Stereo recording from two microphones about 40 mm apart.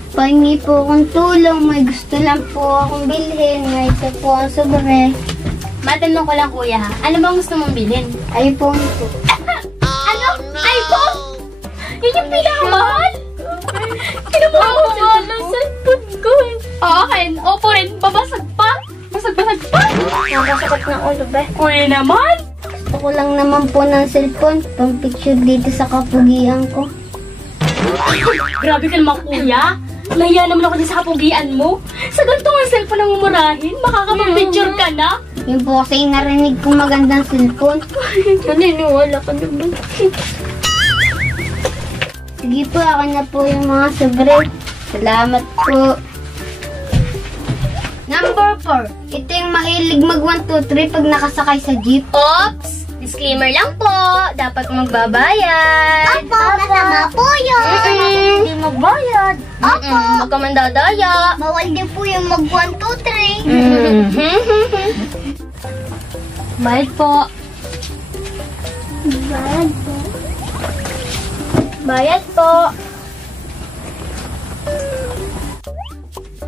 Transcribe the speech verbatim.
Pahingi po akong tulong. May gusto lang po akong bilhin. May ito po ang sobre. Matanong ko lang kuya ha. Ano bang gusto mong bilhin? iPhone po. Ano? No. iPhone? Yun yung pinakamahal? Pinakamahal ang cellphone ko. Oo, akin. Oppo rin. Babasag pa. Basag-basag pa. Nakasakot ng ulo ba? Kuya naman. Gusto ko lang naman po ng cellphone. Pang picture dito sa kapugian ko. Grabe ka naman kuya. Nahiya naman ako din sa kapugian mo. Sa ganito ang cellphone ang umurahin, makakapag-picture ka na. Yung po kasi narinig kong magandang cellphone. Naniniwala ka naman. Sige po, ako na po yung mga sobre. Salamat po. Number four. Ito yung mahilig mag one two three pag nakasakay sa jeep. Oops! Disclaimer lang po. Dapat magbabayad. Opo, masama po yun. Hindi magbayad. Opo. Huwag ka man dadaya. Bawal din po yung mag one two three. Bayad po. Bayad po. Bayad po.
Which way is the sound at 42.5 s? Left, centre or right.
Centre.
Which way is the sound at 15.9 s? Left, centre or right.
Centre.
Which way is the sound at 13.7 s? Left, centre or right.
Centre.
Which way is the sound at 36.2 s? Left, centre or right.
Centre.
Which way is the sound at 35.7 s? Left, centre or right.
Centre.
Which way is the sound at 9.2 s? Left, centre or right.
Centre.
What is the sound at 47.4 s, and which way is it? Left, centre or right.
Music, centre.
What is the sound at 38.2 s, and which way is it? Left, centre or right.
Speech, centre.